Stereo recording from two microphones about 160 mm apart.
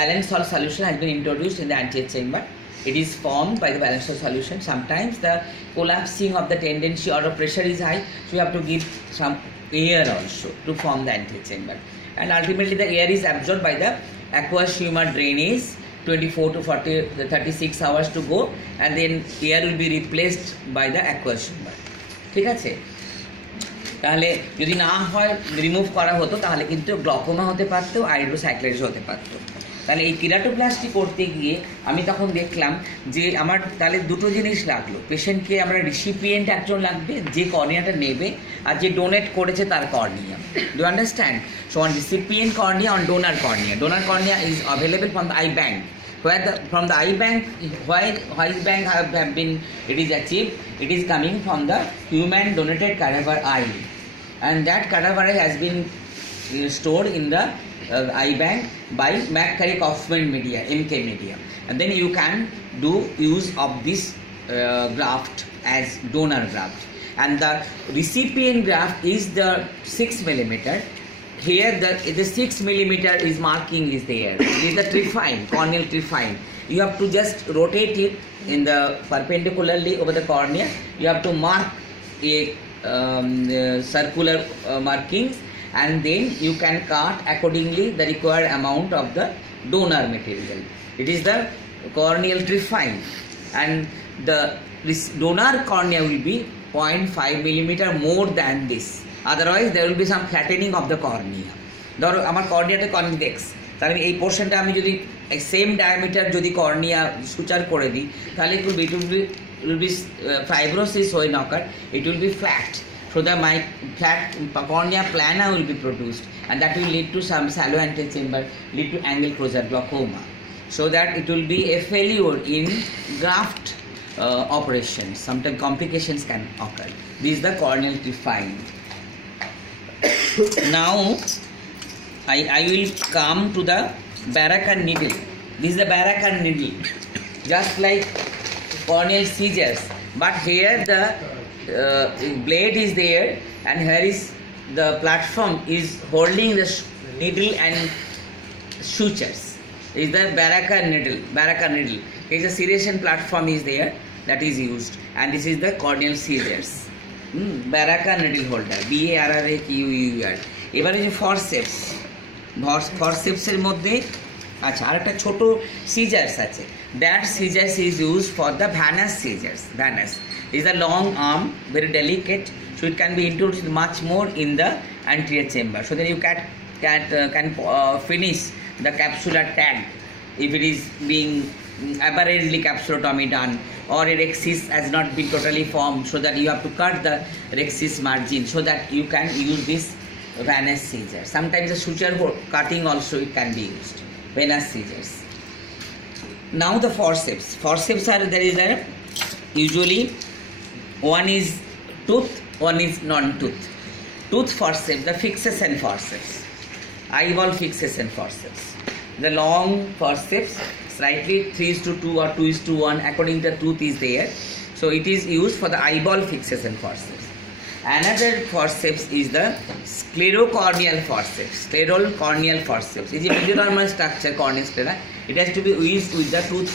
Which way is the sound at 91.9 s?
20° left (ahead or behind).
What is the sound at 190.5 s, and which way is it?
A man's voice, 35° left (ahead or behind).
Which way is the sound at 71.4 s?
20° left (ahead or behind).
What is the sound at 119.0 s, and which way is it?
Speech, 25° left (ahead or behind).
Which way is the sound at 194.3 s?
35° left (ahead or behind).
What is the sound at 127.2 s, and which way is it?
Speech, 25° left (ahead or behind).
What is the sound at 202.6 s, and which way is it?
A man's voice, 25° left (ahead or behind).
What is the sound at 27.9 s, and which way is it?
A man's voice, 40° left (ahead or behind).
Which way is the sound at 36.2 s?
45° left (ahead or behind).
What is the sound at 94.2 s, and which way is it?
Speech, 20° left (ahead or behind).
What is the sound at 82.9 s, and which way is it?
Speech, 25° left (ahead or behind).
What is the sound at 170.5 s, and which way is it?
Speech, 35° left (ahead or behind).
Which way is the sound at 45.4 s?
25° left (ahead or behind).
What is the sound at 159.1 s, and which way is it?
Speech, 20° left (ahead or behind).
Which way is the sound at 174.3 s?
35° left (ahead or behind).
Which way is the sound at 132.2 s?
35° left (ahead or behind).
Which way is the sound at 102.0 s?
20° left (ahead or behind).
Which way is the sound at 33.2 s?
65° left (ahead or behind).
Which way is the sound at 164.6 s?
30° left (ahead or behind).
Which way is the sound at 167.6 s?
35° left (ahead or behind).